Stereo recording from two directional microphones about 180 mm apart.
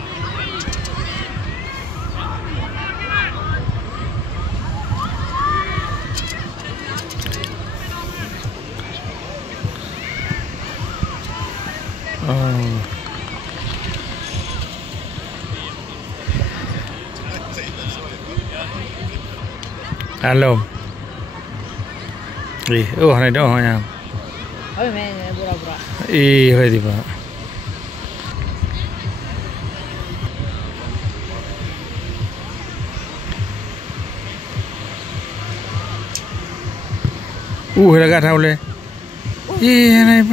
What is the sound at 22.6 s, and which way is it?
Speech, 5° right (ahead or behind).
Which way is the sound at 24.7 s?
45° left (ahead or behind).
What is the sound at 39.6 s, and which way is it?
Speech, centre (ahead or behind).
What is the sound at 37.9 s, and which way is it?
Speech, 5° right (ahead or behind).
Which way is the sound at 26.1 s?
5° right (ahead or behind).